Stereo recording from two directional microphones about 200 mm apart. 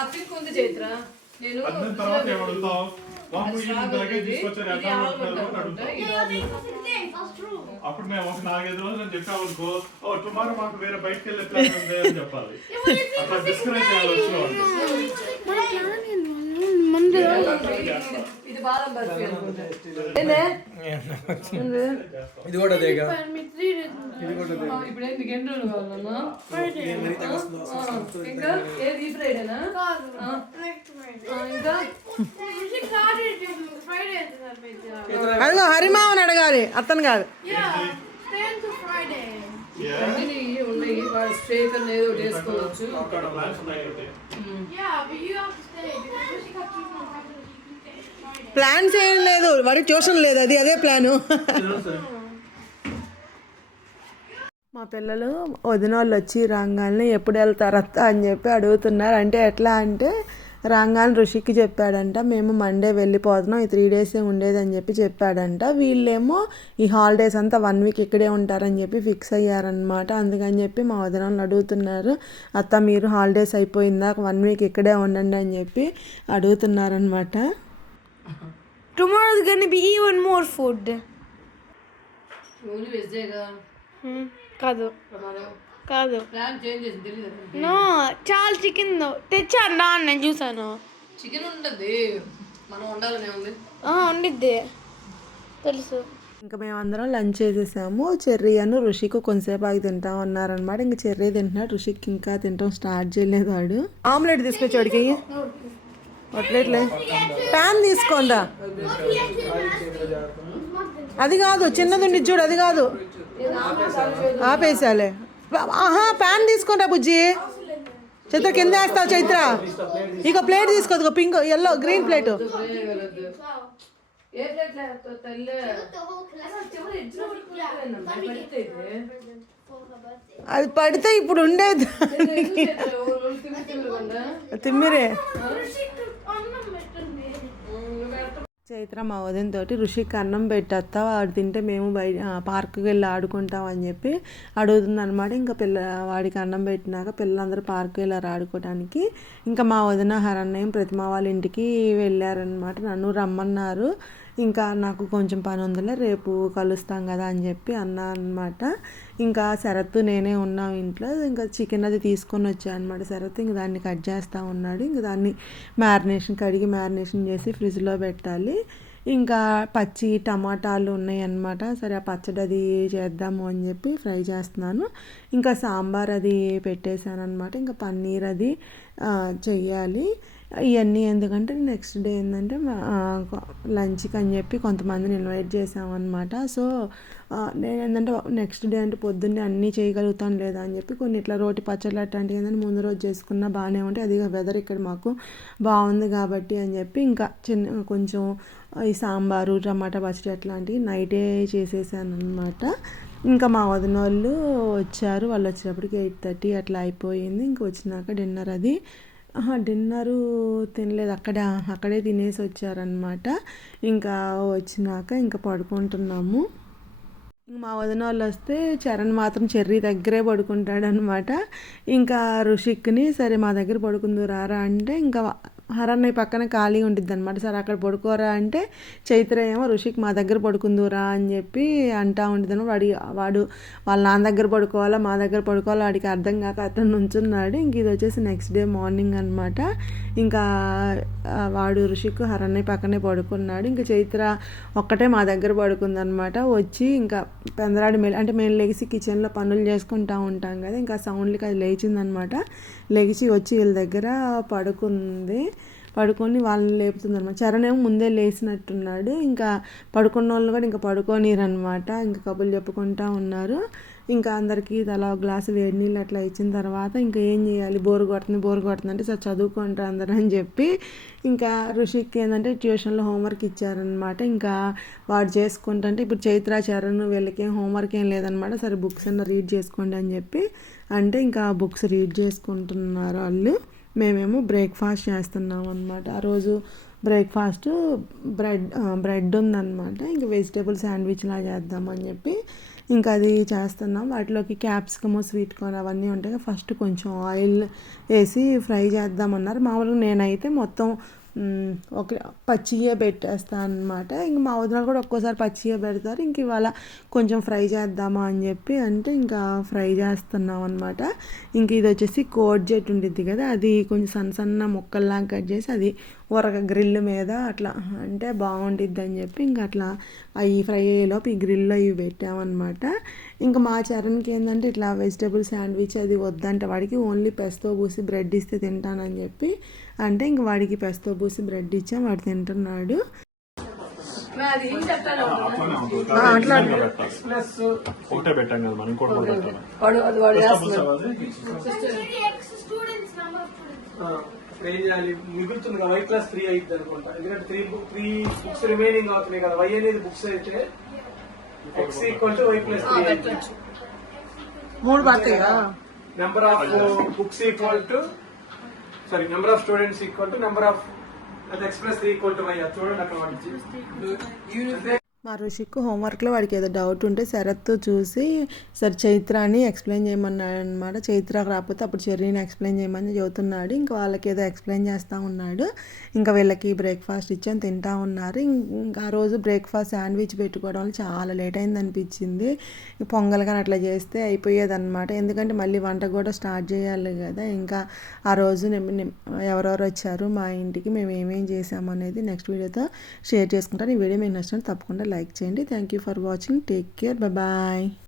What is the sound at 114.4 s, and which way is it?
A woman's voice, centre (ahead or behind).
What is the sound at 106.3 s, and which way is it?
A woman's voice, 15° left (ahead or behind).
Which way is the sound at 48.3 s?
15° left (ahead or behind).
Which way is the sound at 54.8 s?
15° left (ahead or behind).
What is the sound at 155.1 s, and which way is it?
A woman's voice, centre (ahead or behind).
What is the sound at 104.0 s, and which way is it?
A woman's voice, 10° left (ahead or behind).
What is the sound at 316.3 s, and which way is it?
A woman's voice, 15° left (ahead or behind).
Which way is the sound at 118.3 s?
5° left (ahead or behind).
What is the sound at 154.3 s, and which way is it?
A woman's voice, 15° left (ahead or behind).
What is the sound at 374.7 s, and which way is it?
Speech, 20° left (ahead or behind).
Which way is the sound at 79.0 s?
15° left (ahead or behind).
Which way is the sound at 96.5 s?
10° left (ahead or behind).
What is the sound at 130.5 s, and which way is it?
Speech, 5° left (ahead or behind).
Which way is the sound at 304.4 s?
15° left (ahead or behind).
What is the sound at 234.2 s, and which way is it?
Speech, centre (ahead or behind).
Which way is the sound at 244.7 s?
10° right (ahead or behind).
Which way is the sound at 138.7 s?
10° left (ahead or behind).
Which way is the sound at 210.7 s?
10° left (ahead or behind).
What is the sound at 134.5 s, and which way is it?
A woman's voice, 15° left (ahead or behind).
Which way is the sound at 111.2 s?
10° left (ahead or behind).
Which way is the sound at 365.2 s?
20° left (ahead or behind).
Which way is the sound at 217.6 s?
Centre (ahead or behind).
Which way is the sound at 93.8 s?
25° left (ahead or behind).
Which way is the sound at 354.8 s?
20° right (ahead or behind).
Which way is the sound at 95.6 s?
25° left (ahead or behind).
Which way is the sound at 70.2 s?
25° left (ahead or behind).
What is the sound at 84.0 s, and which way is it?
A woman's voice, 10° left (ahead or behind).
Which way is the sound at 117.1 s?
5° left (ahead or behind).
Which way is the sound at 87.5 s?
15° left (ahead or behind).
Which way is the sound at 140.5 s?
5° left (ahead or behind).